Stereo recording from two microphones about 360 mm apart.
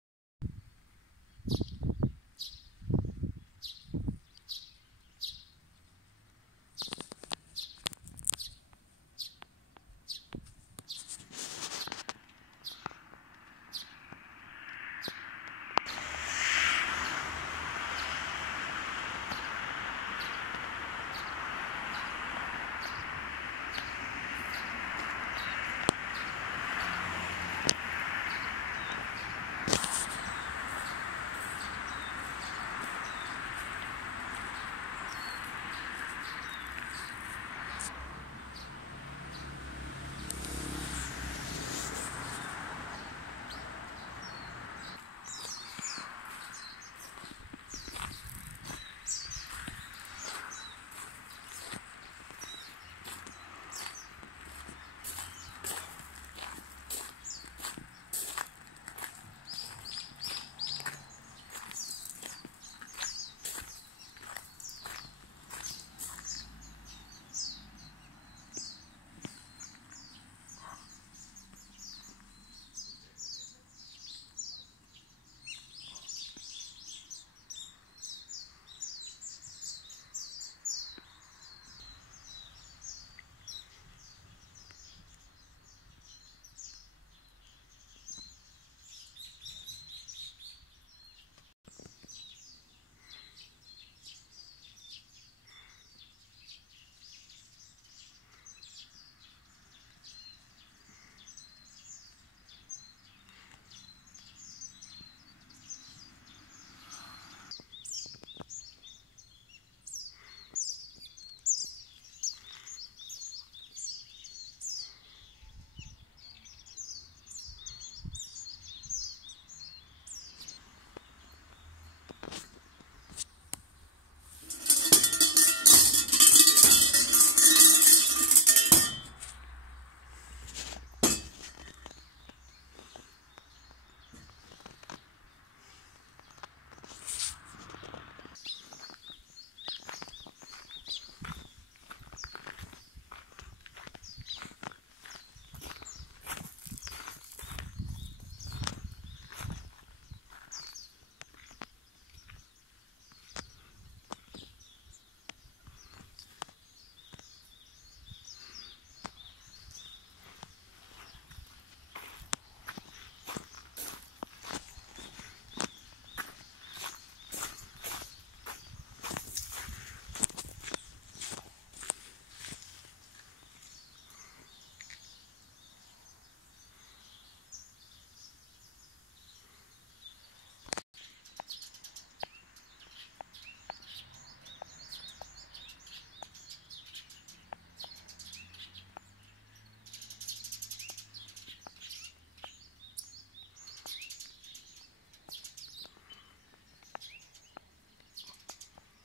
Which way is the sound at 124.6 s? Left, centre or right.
Centre.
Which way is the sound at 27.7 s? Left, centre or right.
Left.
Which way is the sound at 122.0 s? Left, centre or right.
Left.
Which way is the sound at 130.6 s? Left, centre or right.
Left.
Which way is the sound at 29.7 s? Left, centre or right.
Left.